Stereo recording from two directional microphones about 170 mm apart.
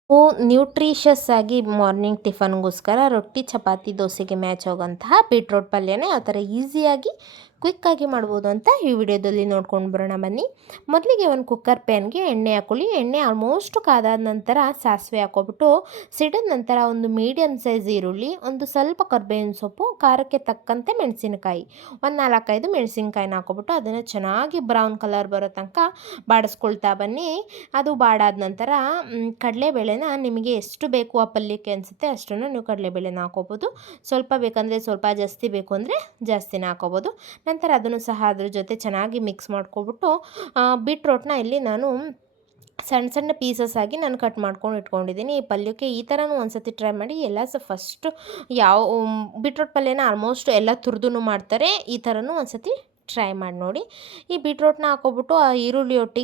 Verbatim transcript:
ನಾವು ನ್ಯೂಟ್ರಿಷಿಯಸ್ ಆಗಿ ಮಾರ್ನಿಂಗ್ ಟಿಫನ್ಗೋಸ್ಕರ ರೊಟ್ಟಿ ಚಪಾತಿ ದೋಸೆಗೆ ಮ್ಯಾಚ್ ಆಗೋಂತಹ ಬೀಟ್ರೋಟ್ ಪಲ್ಯನೇ ಯಾವ ಥರ ಈಸಿಯಾಗಿ ಕ್ವಿಕ್ಕಾಗಿ ಮಾಡ್ಬೋದು ಅಂತ ಈ ವಿಡಿಯೋದಲ್ಲಿ ನೋಡ್ಕೊಂಡು ಬರೋಣ ಬನ್ನಿ. ಮೊದಲಿಗೆ ಒಂದು ಕುಕ್ಕರ್ ಪ್ಯಾನ್ಗೆ ಎಣ್ಣೆ ಹಾಕೊಳ್ಳಿ. ಎಣ್ಣೆ ಆಲ್ಮೋಸ್ಟ್ ಕಾದಾದ ನಂತರ ಸಾಸಿವೆ ಹಾಕೊಬಿಟ್ಟು ಸಿಡಿದ ನಂತರ ಒಂದು ಮೀಡಿಯಮ್ ಸೈಜ್ ಈರುಳ್ಳಿ, ಒಂದು ಸ್ವಲ್ಪ ಕರ್ಬೇವಿನ ಸೊಪ್ಪು, ಖಾರಕ್ಕೆ ತಕ್ಕಂತೆ ಮೆಣಸಿನಕಾಯಿ, ಒಂದು ನಾಲ್ಕೈದು ಮೆಣಸಿನ್ಕಾಯಿನ ಹಾಕೊಬಿಟ್ಟು ಅದನ್ನು ಚೆನ್ನಾಗಿ ಬ್ರೌನ್ ಕಲರ್ ಬರೋ ತನಕ ಬಾಡಿಸ್ಕೊಳ್ತಾ ಬನ್ನಿ. ಅದು ಬಾಡಾದ ನಂತರ ಕಡಲೆಬೇಳೆನ ನಿಮಗೆ ಎಷ್ಟು ಬೇಕು ಆ ಪಲ್ಯಕ್ಕೆ ಅನಿಸುತ್ತೆ ಅಷ್ಟನ್ನು ನೀವು ಕಡಲೆಬೇಳೆನ ಹಾಕೋಬೋದು. ಸ್ವಲ್ಪ ಬೇಕಂದರೆ ಸ್ವಲ್ಪ, ಜಾಸ್ತಿ ಬೇಕು ಅಂದರೆ ಜಾಸ್ತಿನ ಹಾಕೋಬೋದು. ನಂತರ ಅದನ್ನು ಸಹ ಅದ್ರ ಜೊತೆ ಚೆನ್ನಾಗಿ ಮಿಕ್ಸ್ ಮಾಡ್ಕೊಬಿಟ್ಟು ಬೀಟ್ರೋಟ್ನ ಇಲ್ಲಿ ನಾನು ಸಣ್ಣ ಸಣ್ಣ ಪೀಸಸ್ ಆಗಿ ನಾನು ಕಟ್ ಮಾಡ್ಕೊಂಡು ಇಟ್ಕೊಂಡಿದ್ದೀನಿ. ಈ ಪಲ್ಯಕ್ಕೆ ಈ ಥರನೂ ಒಂದು ಸತಿ ಟ್ರೈ ಮಾಡಿ. ಎಲ್ಲ ಸಹ ಫಸ್ಟು ಯಾವ ಬೀಟ್ರೋಟ್ ಪಲ್ಯನ ಆಲ್ಮೋಸ್ಟ್ ಎಲ್ಲ ತುರಿದು ಮಾಡ್ತಾರೆ, ಈ ಥರನೂ ಒಂದು ಸತಿ ಟ್ರೈ ಮಾಡಿ ನೋಡಿ. ಈ ಬೀಟ್ರೋಟ್ನ ಹಾಕೊಬಿಟ್ಟು ಆ ಈರುಳ್ಳಿ ಒಟ್ಟಿಗೆ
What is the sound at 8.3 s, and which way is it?
A woman's voice, 55° right (ahead or behind).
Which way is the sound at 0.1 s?
35° right (ahead or behind).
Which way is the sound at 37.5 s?
45° right (ahead or behind).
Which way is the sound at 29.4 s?
45° right (ahead or behind).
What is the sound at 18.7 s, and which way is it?
A woman's voice, 45° right (ahead or behind).